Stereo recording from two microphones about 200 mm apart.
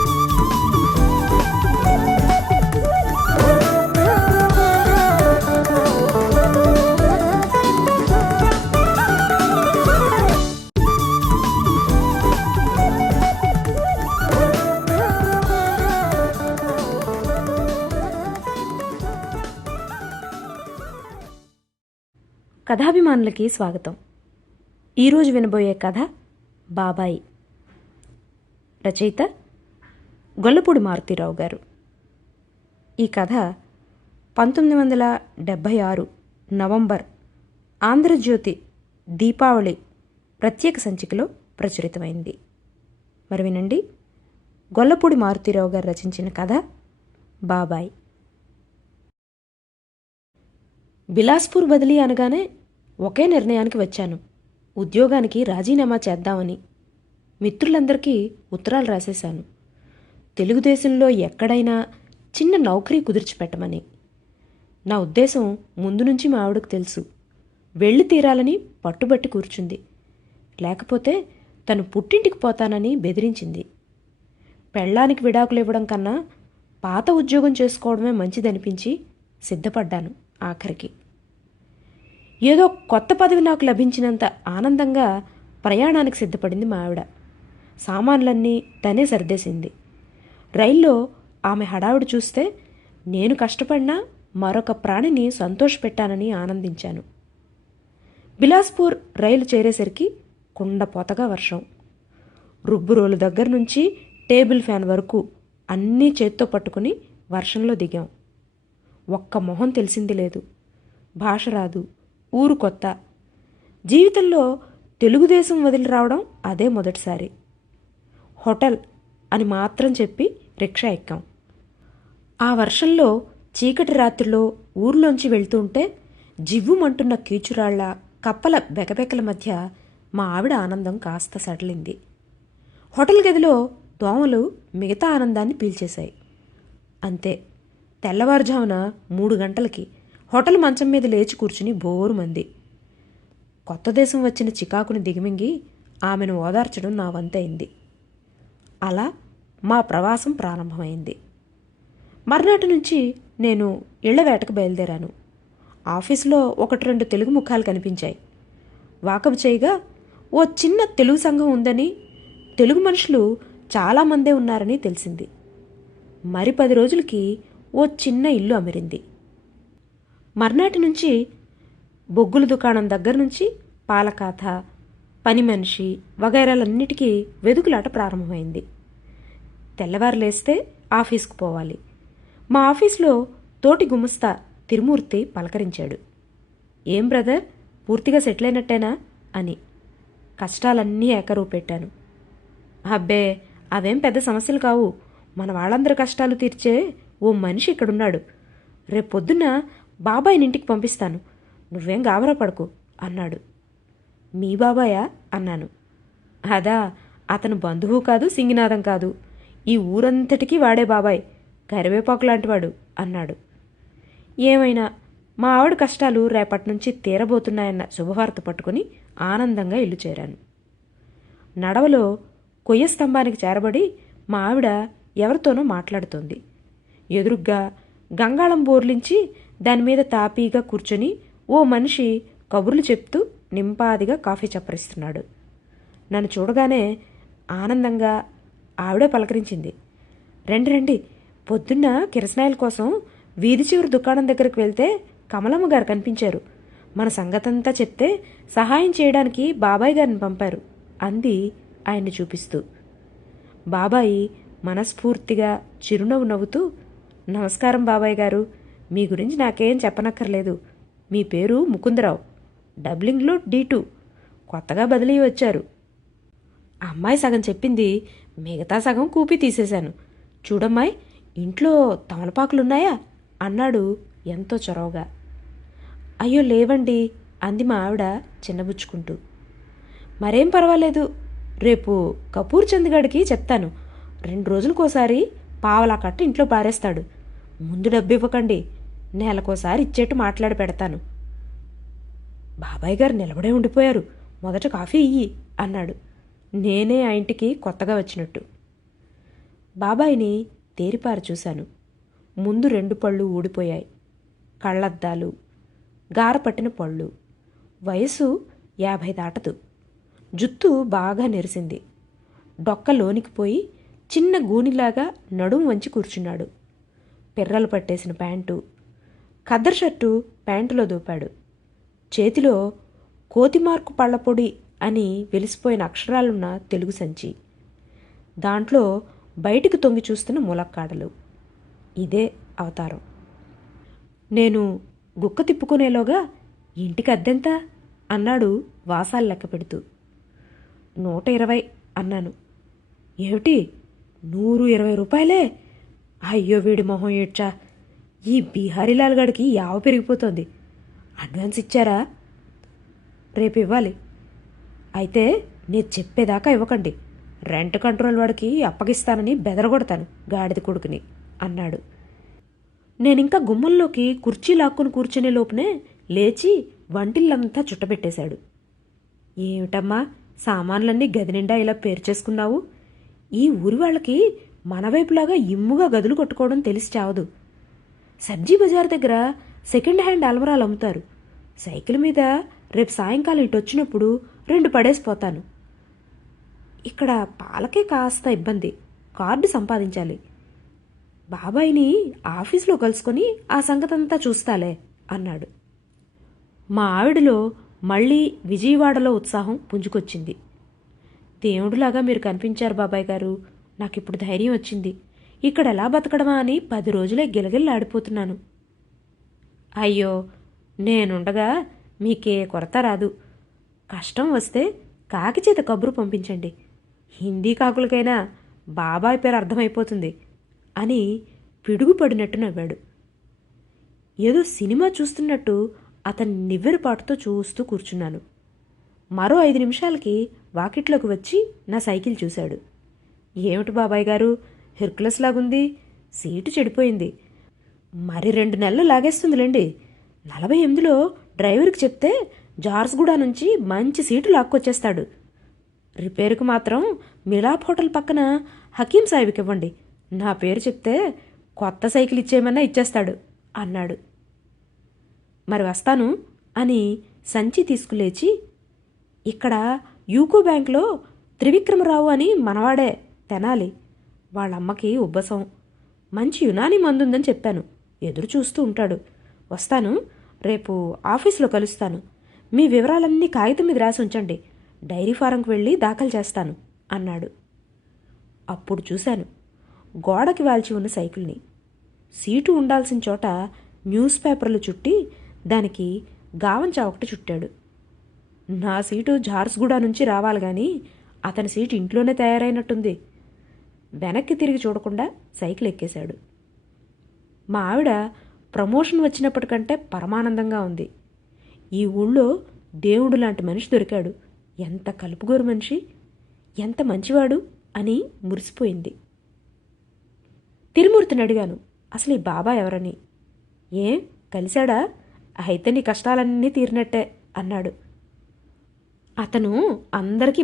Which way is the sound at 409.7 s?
5° left (ahead or behind).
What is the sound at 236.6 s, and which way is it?
A woman's voice, 10° left (ahead or behind).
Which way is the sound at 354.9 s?
15° left (ahead or behind).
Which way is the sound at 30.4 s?
5° left (ahead or behind).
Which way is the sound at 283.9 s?
5° left (ahead or behind).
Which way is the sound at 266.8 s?
10° left (ahead or behind).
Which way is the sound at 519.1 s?
5° left (ahead or behind).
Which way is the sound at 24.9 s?
Centre (ahead or behind).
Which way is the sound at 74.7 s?
10° left (ahead or behind).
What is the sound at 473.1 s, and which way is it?
A woman's voice, 15° left (ahead or behind).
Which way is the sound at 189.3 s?
10° left (ahead or behind).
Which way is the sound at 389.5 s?
15° left (ahead or behind).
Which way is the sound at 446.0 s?
10° left (ahead or behind).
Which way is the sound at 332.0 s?
10° left (ahead or behind).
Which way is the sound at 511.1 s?
5° left (ahead or behind).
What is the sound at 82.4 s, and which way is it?
Speech, 10° left (ahead or behind).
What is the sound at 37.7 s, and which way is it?
Speech, 10° left (ahead or behind).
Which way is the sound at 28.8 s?
10° left (ahead or behind).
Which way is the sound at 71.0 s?
10° left (ahead or behind).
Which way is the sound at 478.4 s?
5° left (ahead or behind).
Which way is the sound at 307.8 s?
Centre (ahead or behind).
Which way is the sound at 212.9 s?
10° left (ahead or behind).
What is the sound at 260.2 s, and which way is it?
Speech, 10° left (ahead or behind).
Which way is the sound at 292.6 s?
5° left (ahead or behind).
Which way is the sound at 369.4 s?
10° left (ahead or behind).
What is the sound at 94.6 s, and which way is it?
A woman's voice, 10° left (ahead or behind).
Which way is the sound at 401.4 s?
5° left (ahead or behind).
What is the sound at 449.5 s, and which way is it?
A woman's voice, 15° left (ahead or behind).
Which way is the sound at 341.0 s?
10° left (ahead or behind).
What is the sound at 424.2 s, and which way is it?
A woman's voice, 10° left (ahead or behind).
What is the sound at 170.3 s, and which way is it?
A woman's voice, 5° left (ahead or behind).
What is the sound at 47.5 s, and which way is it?
Speech, 10° left (ahead or behind).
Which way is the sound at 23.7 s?
5° left (ahead or behind).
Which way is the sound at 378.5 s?
15° left (ahead or behind).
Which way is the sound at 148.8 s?
15° left (ahead or behind).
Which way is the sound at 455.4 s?
10° left (ahead or behind).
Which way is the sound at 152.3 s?
15° left (ahead or behind).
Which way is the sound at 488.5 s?
10° left (ahead or behind).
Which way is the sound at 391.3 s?
20° left (ahead or behind).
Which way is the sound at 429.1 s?
15° left (ahead or behind).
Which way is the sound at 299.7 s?
Centre (ahead or behind).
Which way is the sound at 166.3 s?
10° left (ahead or behind).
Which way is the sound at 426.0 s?
10° left (ahead or behind).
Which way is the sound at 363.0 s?
10° left (ahead or behind).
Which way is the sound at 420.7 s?
10° left (ahead or behind).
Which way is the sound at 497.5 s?
5° left (ahead or behind).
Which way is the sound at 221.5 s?
10° left (ahead or behind).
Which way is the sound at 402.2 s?
5° left (ahead or behind).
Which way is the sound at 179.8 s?
10° left (ahead or behind).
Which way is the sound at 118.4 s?
10° left (ahead or behind).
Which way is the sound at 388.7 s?
15° left (ahead or behind).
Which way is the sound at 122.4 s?
10° left (ahead or behind).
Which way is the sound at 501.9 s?
5° left (ahead or behind).